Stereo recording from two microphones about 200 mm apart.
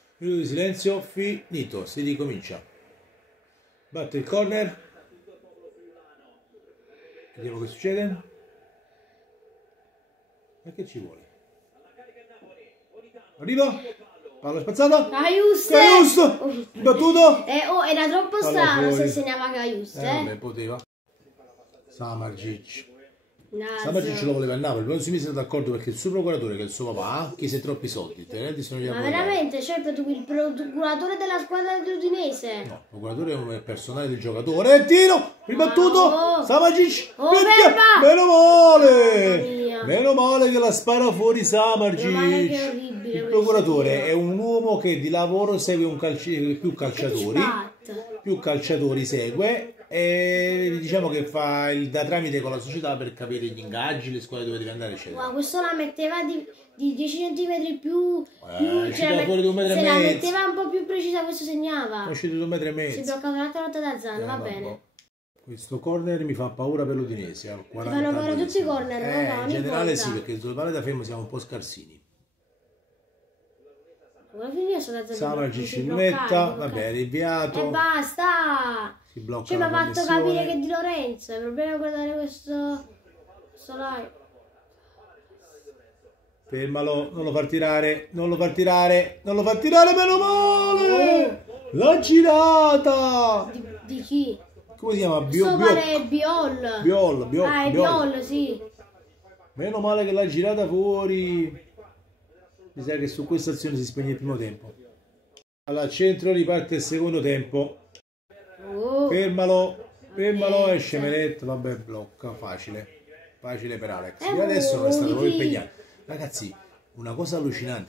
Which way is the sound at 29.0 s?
5° right (ahead or behind).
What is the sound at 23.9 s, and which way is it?
Speech, 20° left (ahead or behind).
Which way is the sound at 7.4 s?
15° left (ahead or behind).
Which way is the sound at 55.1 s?
5° right (ahead or behind).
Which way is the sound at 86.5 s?
15° left (ahead or behind).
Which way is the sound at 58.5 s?
10° left (ahead or behind).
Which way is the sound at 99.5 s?
20° left (ahead or behind).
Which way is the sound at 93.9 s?
5° right (ahead or behind).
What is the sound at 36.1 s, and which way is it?
A man's voice, 10° right (ahead or behind).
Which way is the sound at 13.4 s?
15° left (ahead or behind).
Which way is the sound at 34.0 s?
15° left (ahead or behind).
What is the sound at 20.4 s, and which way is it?
A man's voice, 20° left (ahead or behind).